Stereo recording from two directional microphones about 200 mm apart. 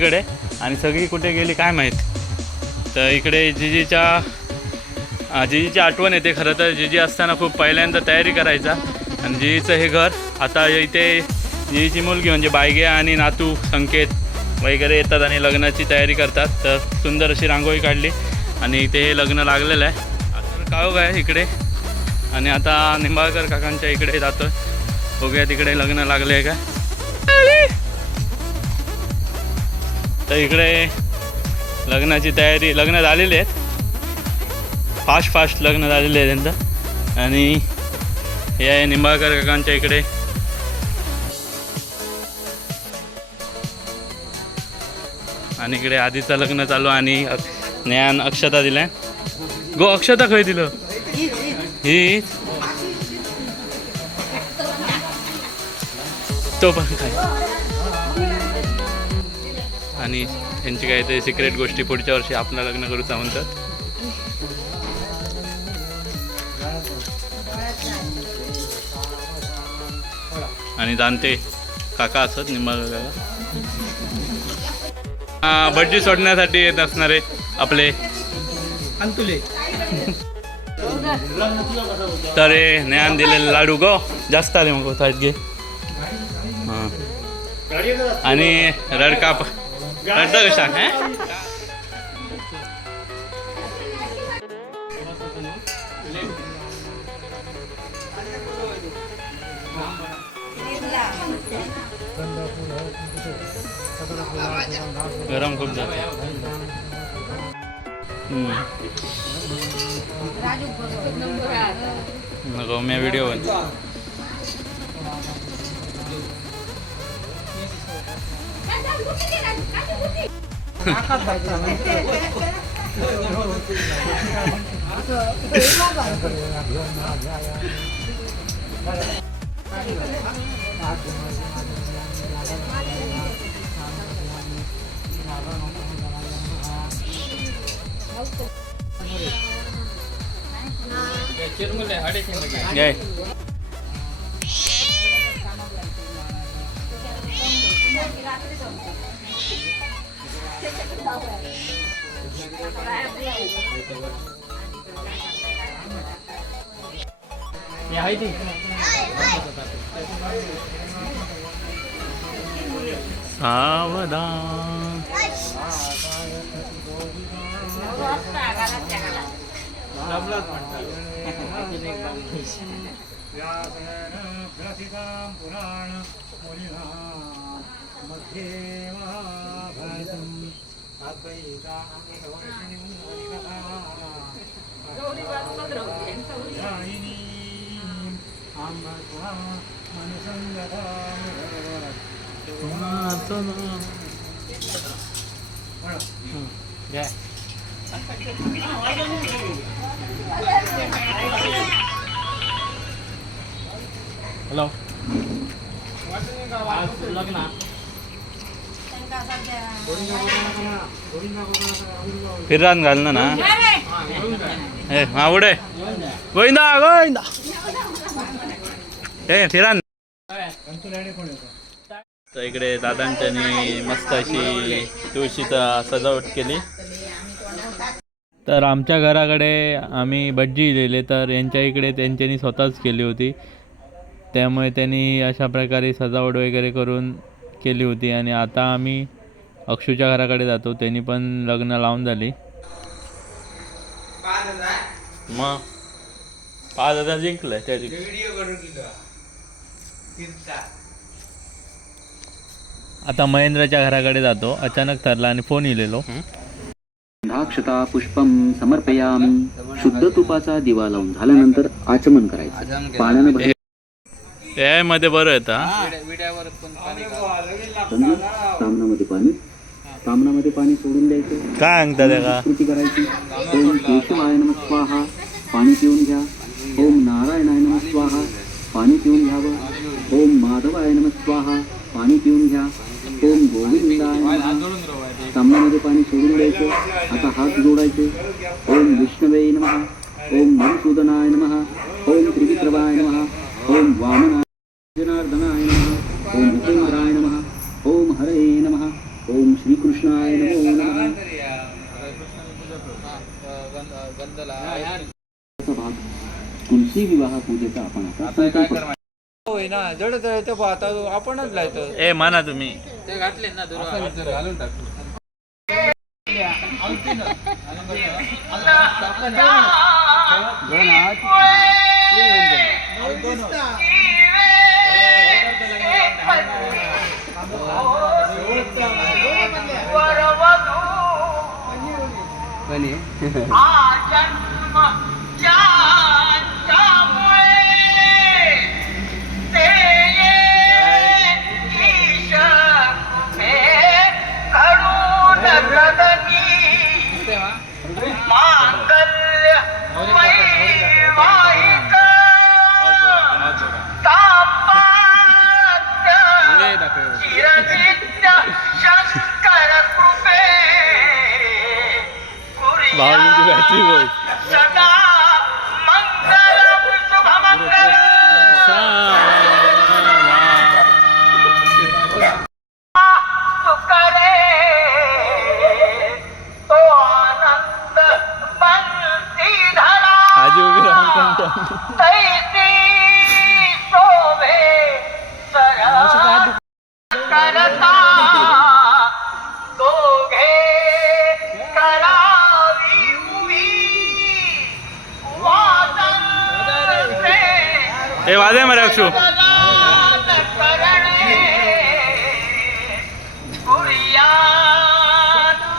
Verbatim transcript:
इकडे आणि सगळी कुठे गेली काय माहीत. तर इकडे जिजीच्या जिजीची आठवण येते. खरं तर जिजी असताना खूप पहिल्यांदा तयारी करायचा आणि जिजीचं हे घर आता इथे जिजीची मुलगी म्हणजे बायग्या आणि नातू संकेत वगैरे येतात आणि लग्नाची तयारी करतात. तर सुंदर अशी रांगोळी काढली आणि इथे हे लग्न लागलेलं आहे. आता काळोख आहे इकडे आणि आता निंबाळकर काकांच्या इकडे जातो आहे. बघूया तिकडे लग्न लागले आहे का. तर इकडे लग्नाची तयारी लग्न झालेली आहेत. फास्ट फास्ट लग्न झालेले आहे त्यांचं. आणि हे आहे निंबाळकर काकांच्या इकडे. आणि इकडे आधीचं लग्न चालू आणि ज्ञान अक्षता दिल्या. गो अक्षता खंय दिलं ही तो पण काय. आणि त्यांची काहीतरी सिक्रेट गोष्टी पुढच्या वर्षी आपलं लग्न करूचा म्हणतात. आणि जाणते काका असत निंबाळकर काका भटजी सोडण्यासाठी येत असणारे आपले अंतुले. तर हे ज्ञान दिलेले लाडू गो जास्त आले मग होत आहेत गे. हां आणि रडका रडता कशा है. गरम खूप जाते. नको मी व्हिडिओ बन. Gay. Ya hai di. Sawadan. Yeah. Hello. Lagna. फिरान घालना ना. ए मावडे. गोविंदा गोविंदा. ए फिरान. तर इकडे दादांच्यानी मस्त अशी तुळशीचा सजावट केली. तर आमच्या घराकडे आम्ही भज्जी लिहिले तर यांच्या इकडे त्यांच्यानी स्वतःच केली होती, त्यामुळे त्यांनी अशा प्रकारे सजावट वगैरे करून केली होती. आणि आता आम्ही अक्षूच्या घराकडे जातो, त्यांनी पण लग्न लावून झाली. मग पाच हजार जिंकलंय त्या आता महेंद्रच्या घराकडे जातो. अचानक ठरला आणि फोन इलेलो. धाक्षता पुष्पम समर्पयामी. शुद्ध तुपाचा दिवा लावून झाल्यानंतर आचमन करायचं. पाण्याने ए मध्ये बरं येतं. तामणामध्ये पाणी तामणामध्ये पाणी सोडून द्यायचं. काय सांगता त्या कृती करायची. ओम केशवाय नमः स्वाहा. पाणी पिऊन घ्या. ओम नारायणाय नमः स्वाहा. पाणी पिऊन घ्यावं. ओम माधवाय नमः स्वाहा. पाणी पिऊन घ्या. ओम गोविंदाय. तामणामध्ये पाणी सोडून द्यायचं. आता हात जोडायचे. ओम विष्णवे नमः. ओम मधुसूदनाय नमः. ओम त्रिविक्रमाय नमः. ओम वामनाय जनार्दनाय नमः. ओम भीमराय नमः. ओम हरे नमः. ओम श्रीकृष्णाय नमो नमः. भाग तुलसी विवाह पूजेचा आपण आता होय ना. जड ते पाहता आपणच लायतो. ए माना तुम्ही ते घातले ना घालून टाकतो. ए वादे मरे अक्षू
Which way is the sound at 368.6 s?
30° right (ahead or behind).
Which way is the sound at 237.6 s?
20° right (ahead or behind).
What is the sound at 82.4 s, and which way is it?
Speech, 5° right (ahead or behind).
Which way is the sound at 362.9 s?
25° right (ahead or behind).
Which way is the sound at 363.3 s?
30° right (ahead or behind).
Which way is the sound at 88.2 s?
5° right (ahead or behind).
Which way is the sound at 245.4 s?
Centre (ahead or behind).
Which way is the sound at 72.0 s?
Centre (ahead or behind).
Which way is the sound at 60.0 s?
Centre (ahead or behind).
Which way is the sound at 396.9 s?
5° right (ahead or behind).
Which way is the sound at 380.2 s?
15° right (ahead or behind).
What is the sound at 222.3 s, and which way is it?
Speech, centre (ahead or behind).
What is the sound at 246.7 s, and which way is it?
Speech, 5° right (ahead or behind).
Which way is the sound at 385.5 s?
25° left (ahead or behind).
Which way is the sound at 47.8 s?
5° left (ahead or behind).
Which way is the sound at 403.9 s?
25° right (ahead or behind).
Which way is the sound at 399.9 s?
25° right (ahead or behind).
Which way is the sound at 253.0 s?
15° right (ahead or behind).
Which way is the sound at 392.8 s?
15° left (ahead or behind).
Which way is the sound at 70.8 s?
Centre (ahead or behind).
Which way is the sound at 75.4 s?
Centre (ahead or behind).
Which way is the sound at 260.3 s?
5° left (ahead or behind).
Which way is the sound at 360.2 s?
65° right (ahead or behind).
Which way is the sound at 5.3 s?
Centre (ahead or behind).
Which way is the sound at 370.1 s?
30° right (ahead or behind).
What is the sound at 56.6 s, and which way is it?
Speech, centre (ahead or behind).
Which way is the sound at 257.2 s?
Centre (ahead or behind).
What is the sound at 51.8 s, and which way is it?
Speech, centre (ahead or behind).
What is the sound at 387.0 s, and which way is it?
Music, 5° left (ahead or behind).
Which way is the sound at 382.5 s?
10° left (ahead or behind).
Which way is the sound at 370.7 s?
65° right (ahead or behind).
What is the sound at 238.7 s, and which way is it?
Speech, 20° right (ahead or behind).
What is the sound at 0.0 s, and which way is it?
Speech, 5° right (ahead or behind).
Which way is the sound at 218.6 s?
10° right (ahead or behind).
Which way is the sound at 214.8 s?
5° right (ahead or behind).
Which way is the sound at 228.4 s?
25° right (ahead or behind).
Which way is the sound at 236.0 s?
20° right (ahead or behind).